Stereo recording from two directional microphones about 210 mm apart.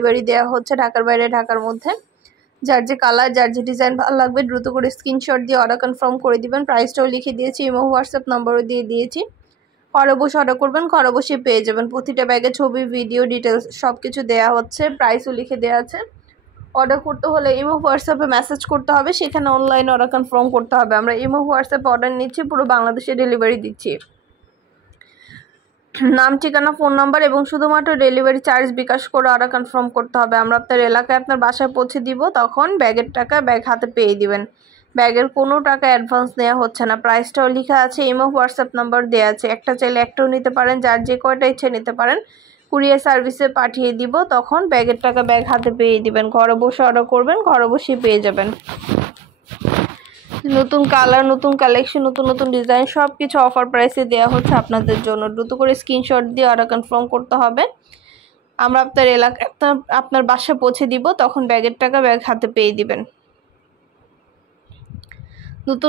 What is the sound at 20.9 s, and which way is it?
A woman's voice, 15° right (ahead or behind).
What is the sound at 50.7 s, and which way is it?
A woman's voice, 15° right (ahead or behind).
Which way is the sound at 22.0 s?
20° right (ahead or behind).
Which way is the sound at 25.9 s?
15° right (ahead or behind).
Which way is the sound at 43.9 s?
15° right (ahead or behind).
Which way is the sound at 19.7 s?
35° right (ahead or behind).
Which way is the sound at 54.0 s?
25° right (ahead or behind).